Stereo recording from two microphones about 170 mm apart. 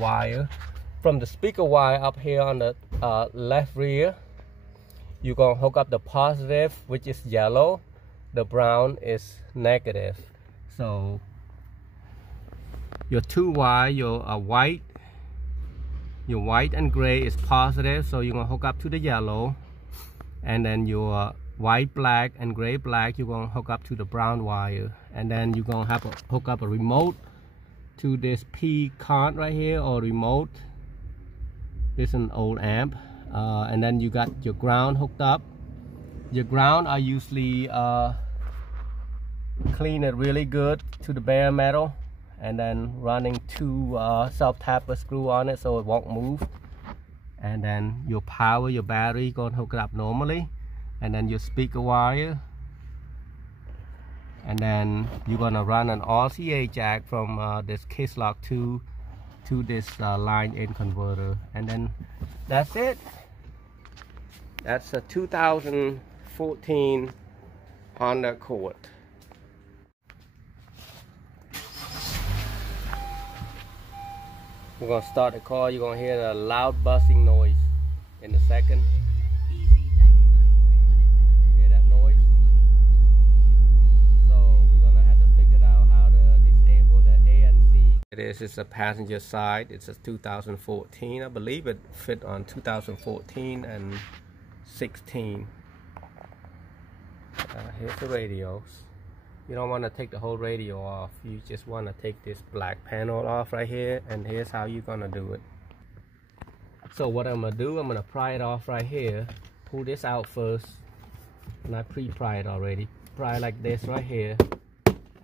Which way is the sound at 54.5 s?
25° left (ahead or behind).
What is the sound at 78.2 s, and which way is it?
Music, 5° right (ahead or behind).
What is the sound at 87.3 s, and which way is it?
Music, 5° right (ahead or behind).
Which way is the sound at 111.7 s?
45° left (ahead or behind).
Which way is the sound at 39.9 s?
10° left (ahead or behind).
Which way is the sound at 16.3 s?
15° left (ahead or behind).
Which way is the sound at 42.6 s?
15° left (ahead or behind).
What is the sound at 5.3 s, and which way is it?
Speech, 10° left (ahead or behind).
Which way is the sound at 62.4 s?
20° left (ahead or behind).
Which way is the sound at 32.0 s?
25° left (ahead or behind).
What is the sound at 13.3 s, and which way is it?
Speech, 15° left (ahead or behind).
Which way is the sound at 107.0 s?
40° left (ahead or behind).